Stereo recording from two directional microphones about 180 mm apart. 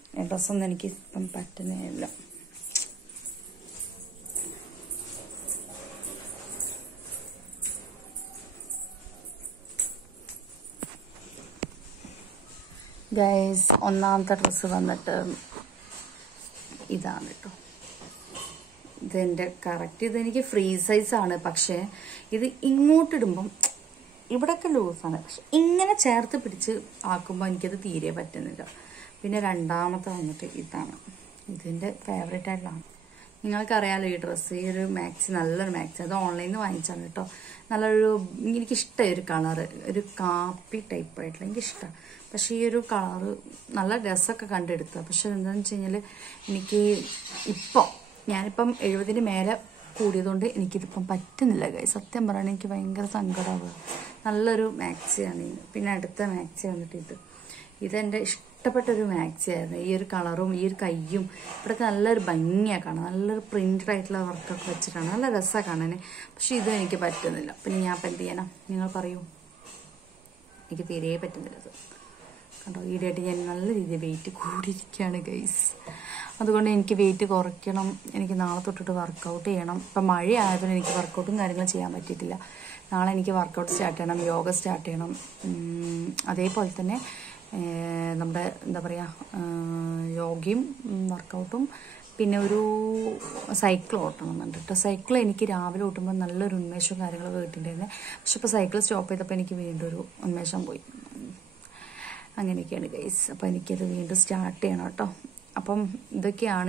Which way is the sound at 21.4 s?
10° left (ahead or behind).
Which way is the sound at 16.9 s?
15° left (ahead or behind).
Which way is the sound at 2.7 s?
15° left (ahead or behind).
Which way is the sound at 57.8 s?
5° left (ahead or behind).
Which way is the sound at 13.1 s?
25° left (ahead or behind).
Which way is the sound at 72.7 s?
5° left (ahead or behind).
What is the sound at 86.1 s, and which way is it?
A woman's voice, 5° left (ahead or behind).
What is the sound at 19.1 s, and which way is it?
A woman's voice, 5° left (ahead or behind).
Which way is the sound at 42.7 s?
5° left (ahead or behind).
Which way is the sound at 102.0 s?
5° left (ahead or behind).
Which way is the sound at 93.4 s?
5° left (ahead or behind).